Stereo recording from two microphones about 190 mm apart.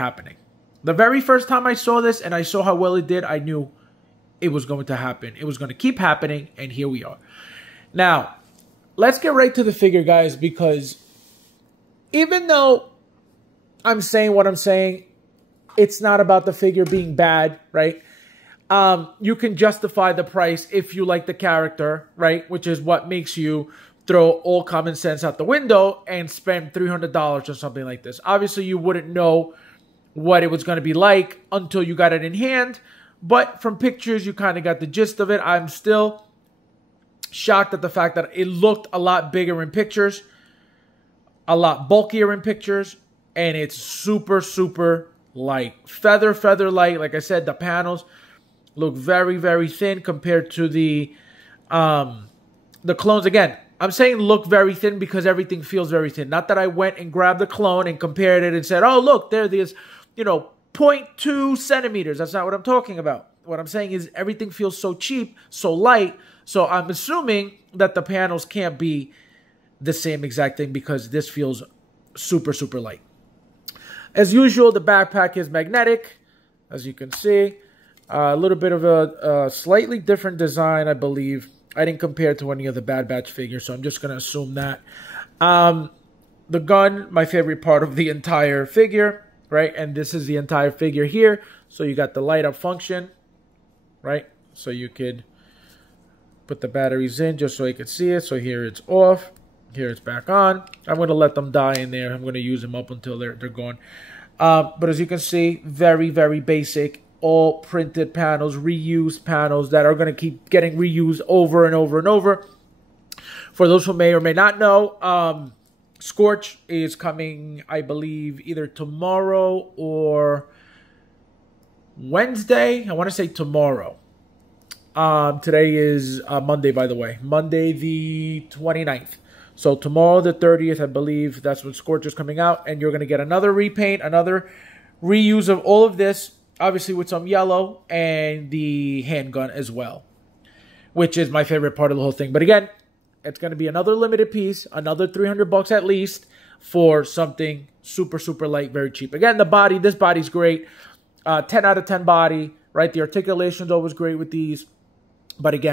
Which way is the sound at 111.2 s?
10° right (ahead or behind).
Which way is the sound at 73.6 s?
15° right (ahead or behind).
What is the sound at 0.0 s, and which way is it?
Speech, 5° right (ahead or behind).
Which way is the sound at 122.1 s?
5° left (ahead or behind).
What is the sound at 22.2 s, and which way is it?
Speech, 10° right (ahead or behind).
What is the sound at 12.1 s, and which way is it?
A woman's voice, 25° right (ahead or behind).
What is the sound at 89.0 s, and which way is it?
Speech, 5° right (ahead or behind).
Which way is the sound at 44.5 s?
Centre (ahead or behind).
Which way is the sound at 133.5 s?
Centre (ahead or behind).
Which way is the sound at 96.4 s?
5° right (ahead or behind).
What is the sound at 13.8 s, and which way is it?
Speech, 15° right (ahead or behind).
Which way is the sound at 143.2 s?
15° right (ahead or behind).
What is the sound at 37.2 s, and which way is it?
Speech, centre (ahead or behind).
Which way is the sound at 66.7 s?
Centre (ahead or behind).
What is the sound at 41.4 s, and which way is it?
Speech, 5° right (ahead or behind).